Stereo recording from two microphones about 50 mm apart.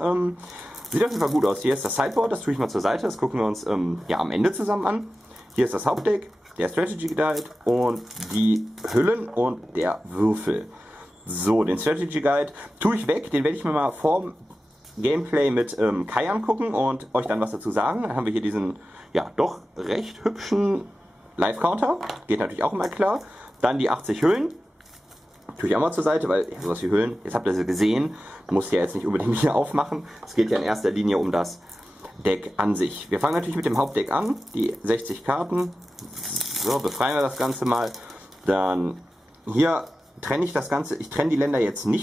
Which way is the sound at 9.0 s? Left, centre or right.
Right.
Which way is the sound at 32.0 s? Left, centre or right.
Right.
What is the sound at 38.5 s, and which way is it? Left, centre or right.
Speech, right.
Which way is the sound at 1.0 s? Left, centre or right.
Centre.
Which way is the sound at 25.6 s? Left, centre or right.
Right.